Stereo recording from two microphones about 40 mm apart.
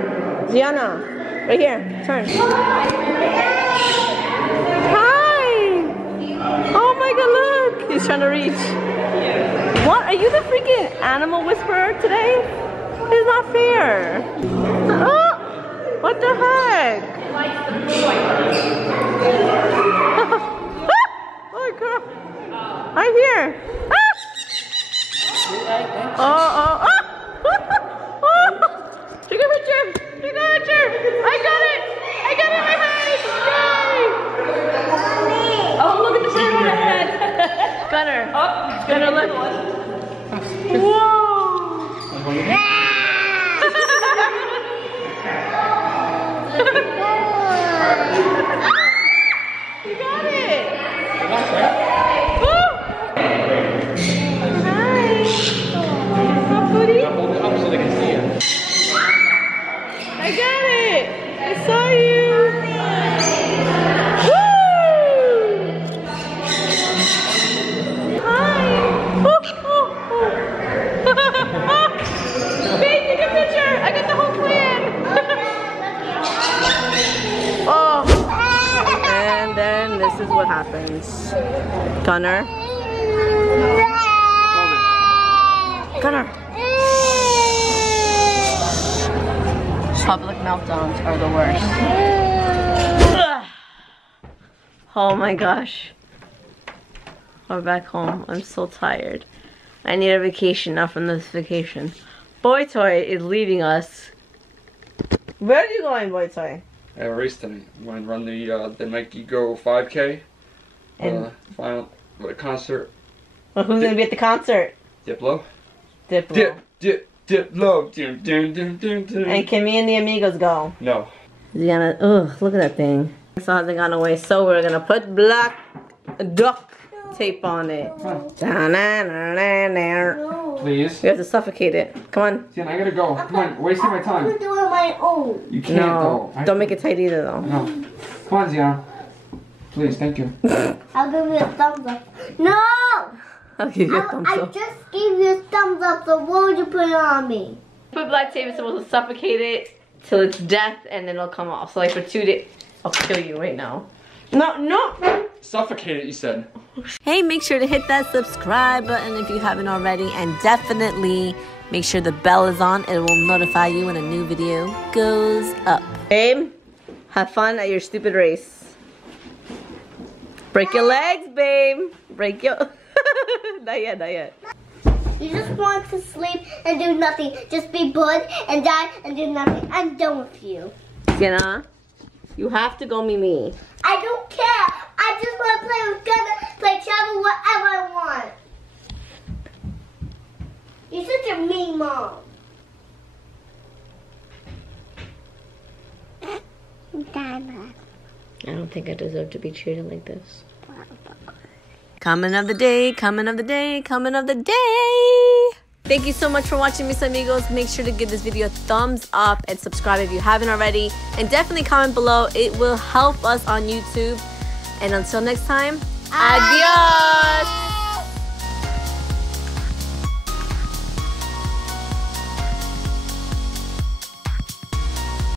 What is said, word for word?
Gianna, right here, turn. Hi! Oh my god, look! He's trying to reach. What? Are you the freaking animal whisperer today? It's not fair. Oh! What the heck? Oh god! I'm here! Ah! Oh, oh, oh! Take a picture! Take a picture! I got it! I got it in my hand! Yay! Oh, look at the bird on my head! Gunner! Oh, Gunner, look! Whoa! You got it! Woo! Hi! How pretty? Hold it up so they can see it. I got it! I saw you! Woo! Hi! Oh, oh, oh. Babe, take a picture! I got the whole plan! Oh! And then this is what happens. Gunner. Gunner! Public meltdowns are the worst. Oh my gosh. We're back home. I'm so tired. I need a vacation now from this vacation. Boy Toy is leaving us. Where are you going, Boy Toy? I have a race tonight. I'm going to run the, uh, the Nike Go five K. And uh, final with a concert. Well, who's going to be at the concert? Diplo. Diplo. Dip, dip. Dip low. Dun, dun, dun, dun, dun. And can me and the amigos go? No. Gianna, ugh, look at that thing. So hasn't gone away, so we're gonna put black duct tape on it. Please. We have to suffocate it. Come on. Gianna, I gotta go. Come on, wasting my time. I'm gonna do it on my own. You can't no, though. Don't make it tight either though. No. Come on, Gianna. Please, thank you. I'll give you a thumbs up. No! I'll give you a thumbs I, up. I just gave you a thumbs up, so what would you put it on me? Put black tape, it's supposed to suffocate it till it's death and then it'll come off. So like for two days, I'll kill you right now. No, no! Suffocate it, you said. Hey, make sure to hit that subscribe button if you haven't already, and definitely make sure the bell is on. It will notify you when a new video goes up. Babe, have fun at your stupid race. Break your legs, babe. Break your... Not yet, not yet. You just want to sleep and do nothing. Just be bored and die and do nothing. I'm done with you. Gianna, you have to go meet me. I don't care. I just want to play with Gunner, play travel, whatever I want. You're such a mean mom. I don't think I deserve to be treated like this. Comment of the day, comment of the day, comment of the day. Thank you so much for watching, mis amigos. Make sure to give this video a thumbs up and subscribe if you haven't already. And definitely comment below. It will help us on YouTube. And until next time, adios.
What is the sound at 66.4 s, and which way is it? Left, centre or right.
Music, right.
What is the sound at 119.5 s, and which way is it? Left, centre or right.
Speech, left.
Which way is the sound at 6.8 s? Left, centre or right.
Left.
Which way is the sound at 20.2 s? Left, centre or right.
Centre.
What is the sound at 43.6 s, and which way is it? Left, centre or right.
Snicker, centre.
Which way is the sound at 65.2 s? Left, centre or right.
Centre.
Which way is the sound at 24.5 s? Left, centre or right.
Centre.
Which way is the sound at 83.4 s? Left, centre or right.
Right.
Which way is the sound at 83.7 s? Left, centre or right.
Centre.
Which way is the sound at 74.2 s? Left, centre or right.
Centre.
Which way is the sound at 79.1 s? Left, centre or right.
Centre.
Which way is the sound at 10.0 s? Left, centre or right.
Left.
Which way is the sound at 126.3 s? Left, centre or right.
Centre.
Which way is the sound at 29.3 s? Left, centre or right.
Left.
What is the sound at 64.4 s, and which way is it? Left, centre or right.
Emergency vehicle, left.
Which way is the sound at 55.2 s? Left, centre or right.
Centre.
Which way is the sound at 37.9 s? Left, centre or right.
Centre.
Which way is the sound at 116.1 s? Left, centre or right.
Centre.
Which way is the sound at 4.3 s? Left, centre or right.
Centre.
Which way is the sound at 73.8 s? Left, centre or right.
Centre.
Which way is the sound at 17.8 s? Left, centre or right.
Right.